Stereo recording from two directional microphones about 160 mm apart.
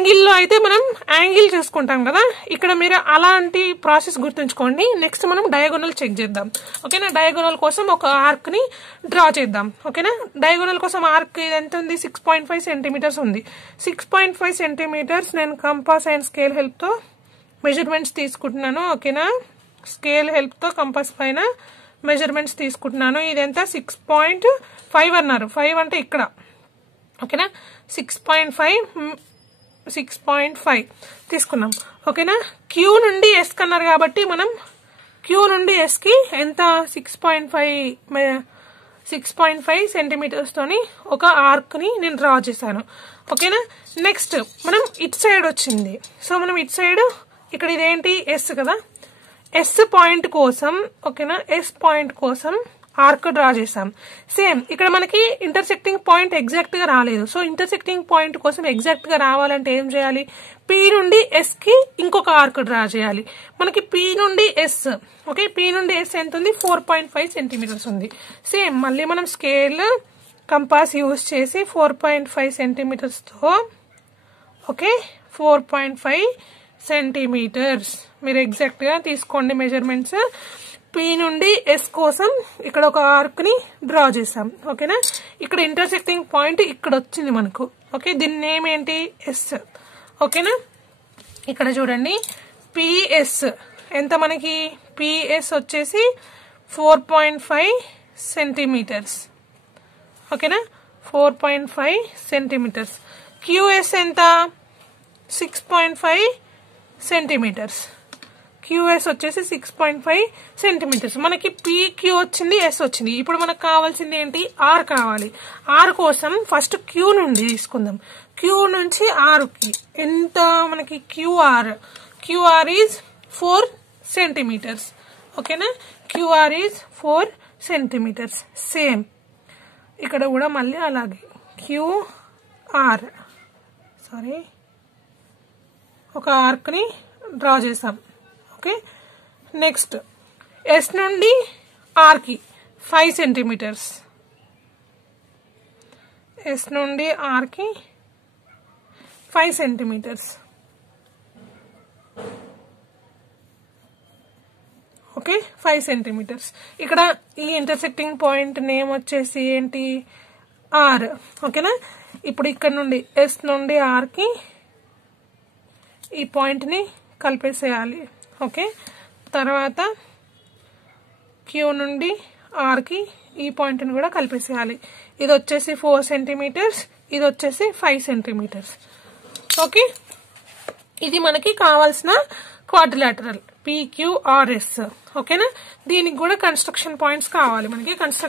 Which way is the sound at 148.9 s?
10° right (ahead or behind).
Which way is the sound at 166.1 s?
10° right (ahead or behind).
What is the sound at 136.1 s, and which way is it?
Speech, 20° right (ahead or behind).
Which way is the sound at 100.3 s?
Centre (ahead or behind).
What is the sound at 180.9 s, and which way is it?
Speech, 10° right (ahead or behind).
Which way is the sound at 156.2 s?
Centre (ahead or behind).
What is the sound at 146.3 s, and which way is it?
Speech, centre (ahead or behind).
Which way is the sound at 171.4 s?
Centre (ahead or behind).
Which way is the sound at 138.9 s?
20° right (ahead or behind).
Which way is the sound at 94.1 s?
Centre (ahead or behind).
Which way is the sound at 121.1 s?
Centre (ahead or behind).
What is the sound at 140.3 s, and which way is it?
A woman's voice, 5° right (ahead or behind).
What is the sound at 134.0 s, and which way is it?
A woman's voice, 20° right (ahead or behind).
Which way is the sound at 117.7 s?
5° right (ahead or behind).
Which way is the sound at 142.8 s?
5° right (ahead or behind).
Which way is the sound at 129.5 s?
10° right (ahead or behind).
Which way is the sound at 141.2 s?
Centre (ahead or behind).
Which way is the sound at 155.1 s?
20° right (ahead or behind).